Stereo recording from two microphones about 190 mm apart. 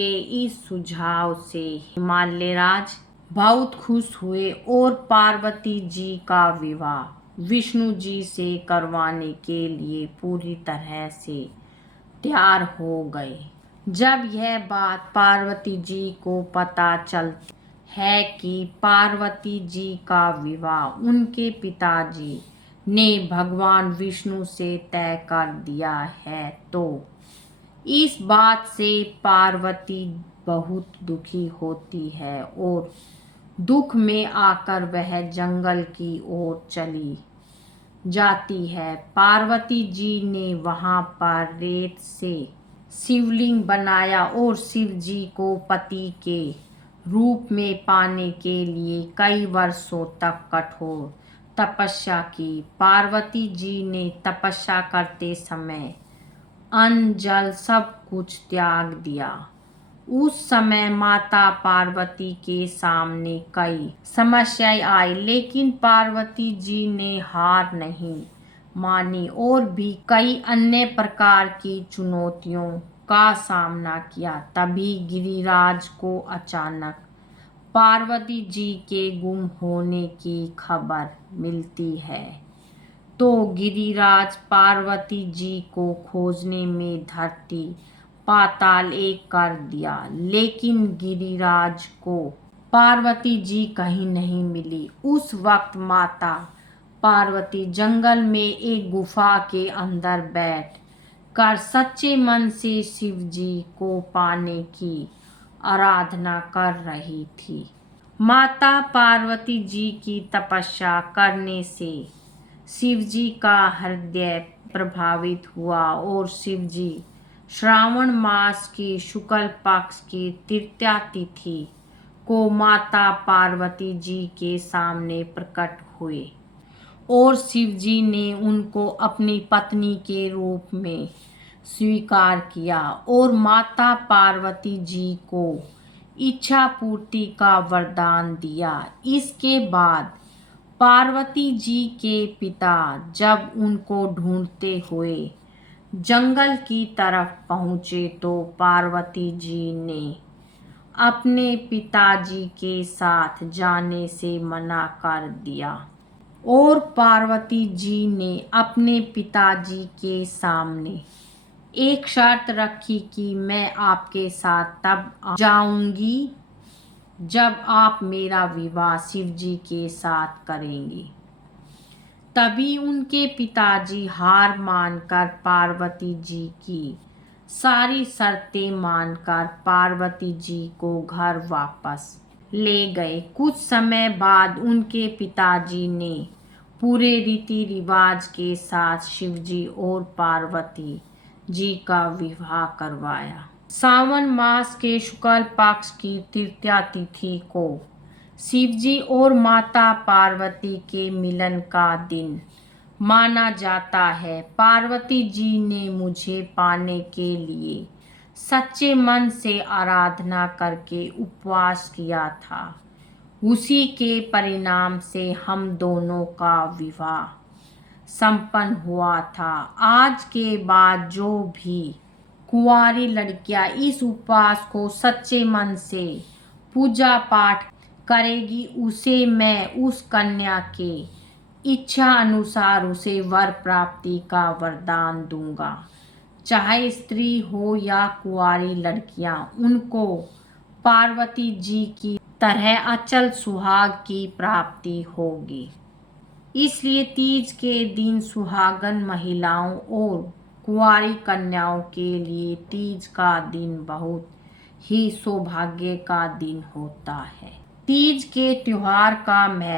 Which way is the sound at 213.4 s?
20° left (ahead or behind).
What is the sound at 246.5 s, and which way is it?
A woman's voice, 15° left (ahead or behind).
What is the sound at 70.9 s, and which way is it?
A woman's voice, 20° left (ahead or behind).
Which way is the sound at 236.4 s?
20° left (ahead or behind).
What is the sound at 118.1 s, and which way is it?
Speech, 15° left (ahead or behind).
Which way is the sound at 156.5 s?
20° left (ahead or behind).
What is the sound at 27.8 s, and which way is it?
A woman's voice, 20° left (ahead or behind).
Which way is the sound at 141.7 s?
20° left (ahead or behind).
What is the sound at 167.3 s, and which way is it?
A woman's voice, 20° left (ahead or behind).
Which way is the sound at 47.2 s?
20° left (ahead or behind).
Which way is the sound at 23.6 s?
20° left (ahead or behind).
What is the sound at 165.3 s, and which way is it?
A woman's voice, 15° left (ahead or behind).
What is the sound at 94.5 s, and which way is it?
A woman's voice, 15° left (ahead or behind).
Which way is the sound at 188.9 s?
10° left (ahead or behind).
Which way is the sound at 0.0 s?
10° left (ahead or behind).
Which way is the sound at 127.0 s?
25° left (ahead or behind).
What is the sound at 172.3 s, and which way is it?
A woman's voice, 20° left (ahead or behind).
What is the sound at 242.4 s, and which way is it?
A woman's voice, 5° left (ahead or behind).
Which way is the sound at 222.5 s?
20° left (ahead or behind).